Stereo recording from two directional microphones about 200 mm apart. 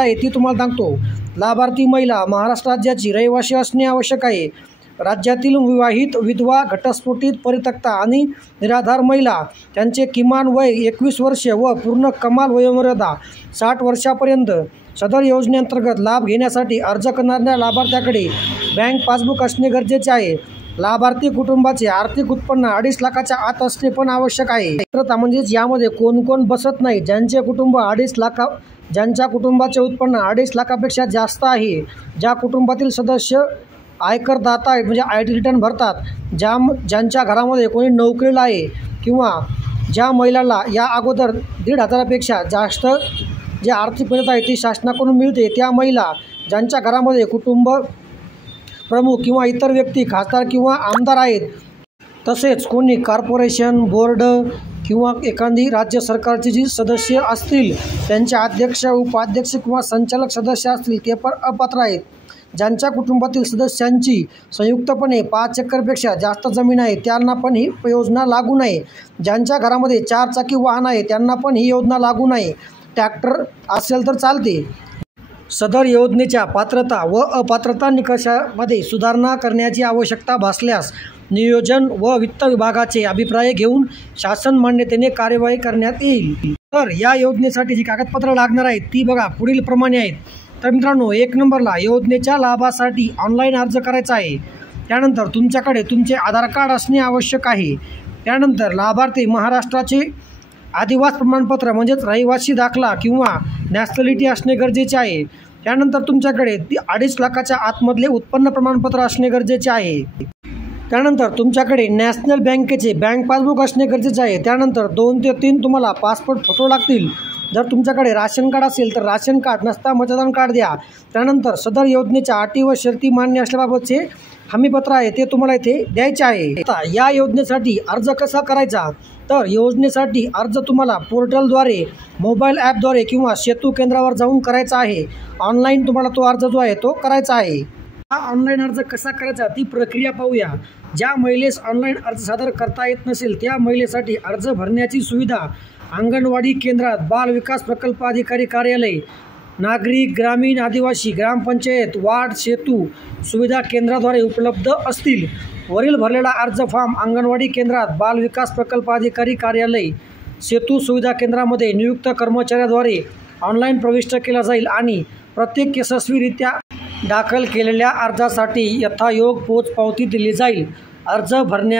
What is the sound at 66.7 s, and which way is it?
Speech, centre (ahead or behind).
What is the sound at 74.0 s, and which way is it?
Speech, 15° left (ahead or behind).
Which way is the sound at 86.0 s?
15° right (ahead or behind).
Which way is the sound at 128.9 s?
5° left (ahead or behind).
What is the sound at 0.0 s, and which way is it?
Speech, centre (ahead or behind).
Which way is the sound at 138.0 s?
15° right (ahead or behind).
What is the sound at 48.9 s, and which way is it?
Speech, centre (ahead or behind).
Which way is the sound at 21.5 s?
Centre (ahead or behind).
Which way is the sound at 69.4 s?
15° left (ahead or behind).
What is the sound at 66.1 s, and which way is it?
Speech, 15° left (ahead or behind).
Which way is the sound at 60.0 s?
Centre (ahead or behind).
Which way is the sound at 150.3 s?
Centre (ahead or behind).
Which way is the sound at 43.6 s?
5° left (ahead or behind).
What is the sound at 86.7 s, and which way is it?
A man's voice, 5° right (ahead or behind).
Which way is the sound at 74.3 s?
Centre (ahead or behind).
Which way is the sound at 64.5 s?
Centre (ahead or behind).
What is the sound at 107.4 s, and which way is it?
Speech, 5° right (ahead or behind).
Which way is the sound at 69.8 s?
Centre (ahead or behind).